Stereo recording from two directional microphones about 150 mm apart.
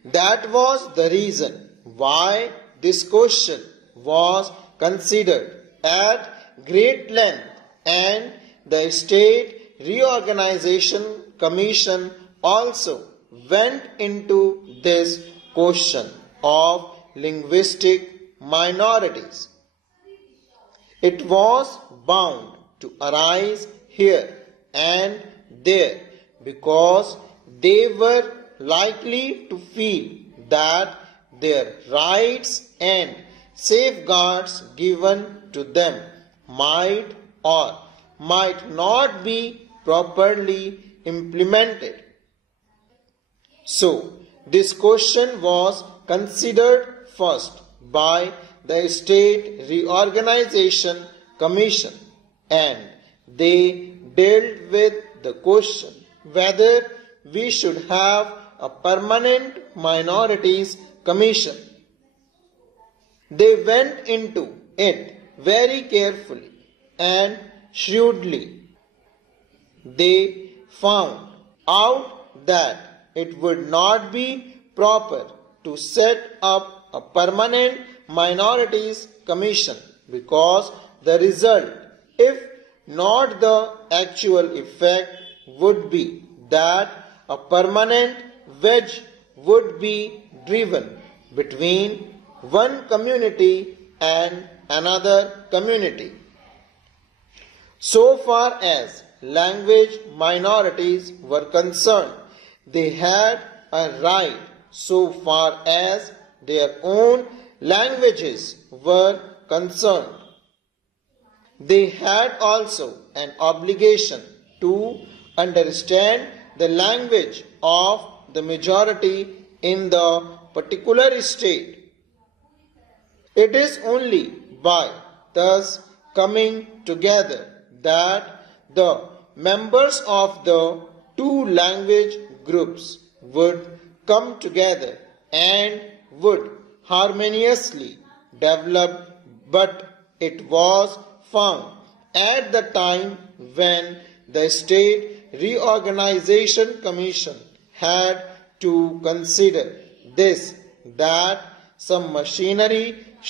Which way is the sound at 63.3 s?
30° right (ahead or behind).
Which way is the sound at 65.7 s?
35° right (ahead or behind).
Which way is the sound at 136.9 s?
40° right (ahead or behind).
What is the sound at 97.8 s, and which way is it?
A man's voice, 30° right (ahead or behind).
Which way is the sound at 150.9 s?
45° right (ahead or behind).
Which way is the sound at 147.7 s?
40° right (ahead or behind).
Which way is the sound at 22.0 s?
30° right (ahead or behind).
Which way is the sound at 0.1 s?
40° right (ahead or behind).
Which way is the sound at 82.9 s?
30° right (ahead or behind).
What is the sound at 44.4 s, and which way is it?
A man's voice, 30° right (ahead or behind).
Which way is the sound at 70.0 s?
30° right (ahead or behind).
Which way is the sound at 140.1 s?
35° right (ahead or behind).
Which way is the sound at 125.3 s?
35° right (ahead or behind).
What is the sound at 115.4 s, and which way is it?
A man's voice, 40° right (ahead or behind).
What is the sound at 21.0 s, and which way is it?
Speech, 30° right (ahead or behind).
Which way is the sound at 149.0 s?
40° right (ahead or behind).